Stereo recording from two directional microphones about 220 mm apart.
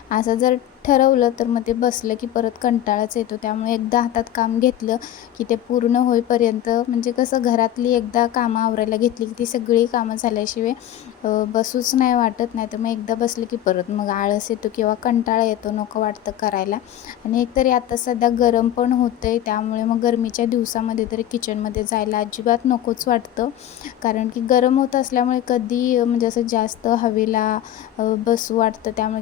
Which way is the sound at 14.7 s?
35° left (ahead or behind).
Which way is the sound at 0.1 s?
35° left (ahead or behind).